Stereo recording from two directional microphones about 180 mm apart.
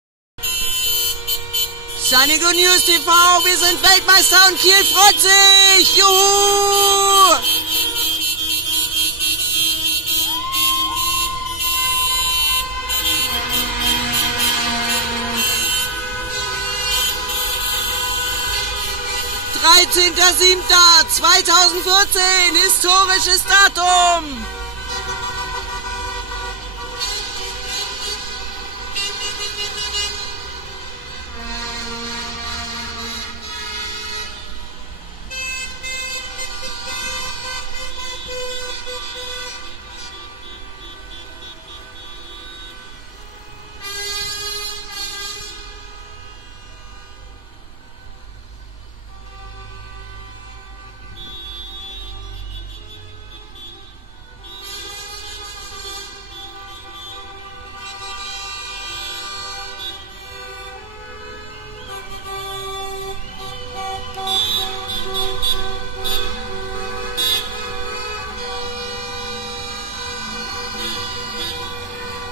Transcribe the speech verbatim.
Sanigo News T V, wir sind Weltmeister und Kiel freut sich! Juhu! dreizehnter siebter zweitausendvierzehn, historisches Datum!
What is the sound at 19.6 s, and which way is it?
Music, 20° right (ahead or behind).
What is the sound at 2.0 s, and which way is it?
Speech, 20° right (ahead or behind).